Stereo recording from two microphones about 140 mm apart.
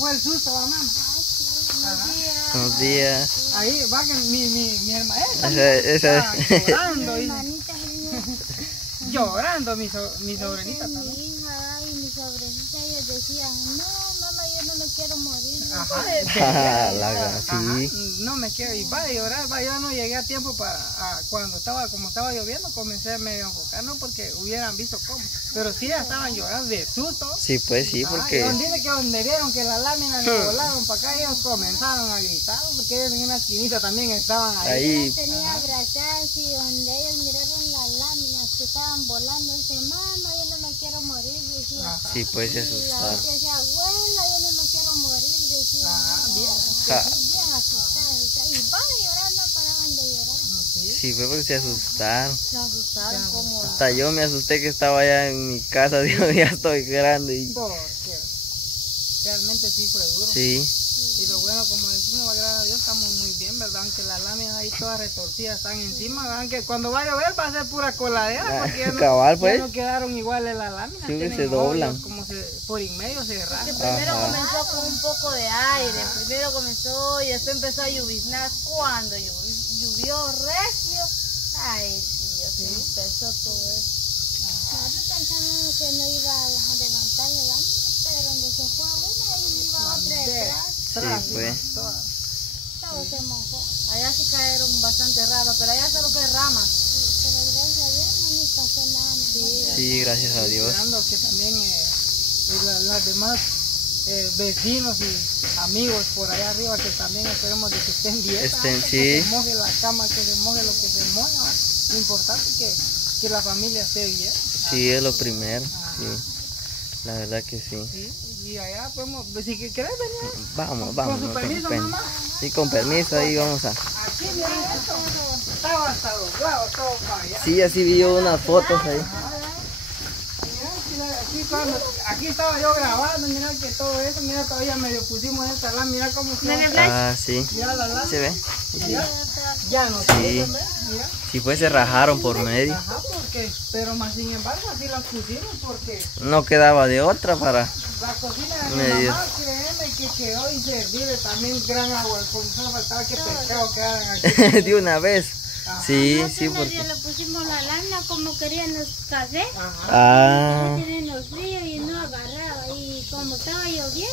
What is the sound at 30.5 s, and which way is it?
Speech, 10° right (ahead or behind).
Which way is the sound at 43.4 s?
45° right (ahead or behind).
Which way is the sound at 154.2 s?
15° left (ahead or behind).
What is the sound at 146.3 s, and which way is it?
Cricket, 10° left (ahead or behind).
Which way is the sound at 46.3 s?
25° right (ahead or behind).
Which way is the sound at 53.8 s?
Centre (ahead or behind).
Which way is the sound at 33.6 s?
10° right (ahead or behind).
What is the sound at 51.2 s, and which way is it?
Speech, centre (ahead or behind).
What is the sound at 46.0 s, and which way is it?
Cricket, 15° right (ahead or behind).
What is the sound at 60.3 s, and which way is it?
Speech, centre (ahead or behind).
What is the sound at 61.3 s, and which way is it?
Cricket, 5° right (ahead or behind).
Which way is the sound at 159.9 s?
45° right (ahead or behind).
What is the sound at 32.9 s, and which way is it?
Speech, 20° right (ahead or behind).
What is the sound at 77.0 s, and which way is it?
Speech, 15° left (ahead or behind).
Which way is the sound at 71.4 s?
5° left (ahead or behind).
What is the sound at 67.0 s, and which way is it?
Speech, 10° right (ahead or behind).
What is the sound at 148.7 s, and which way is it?
Speech, 10° right (ahead or behind).